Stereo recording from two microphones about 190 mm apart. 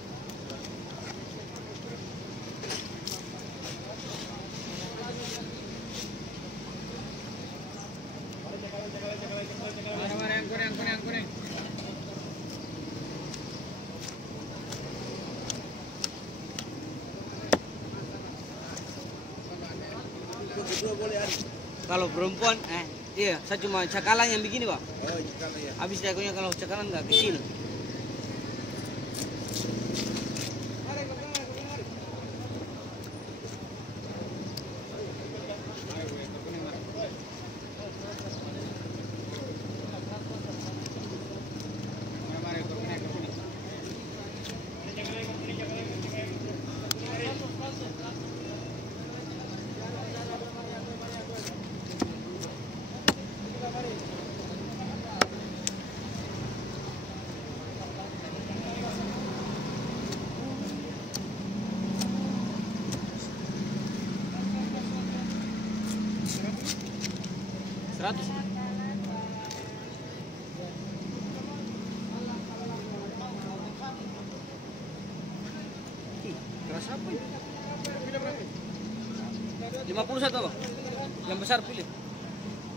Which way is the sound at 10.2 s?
60° left (ahead or behind).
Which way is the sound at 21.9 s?
5° right (ahead or behind).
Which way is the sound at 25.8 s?
Centre (ahead or behind).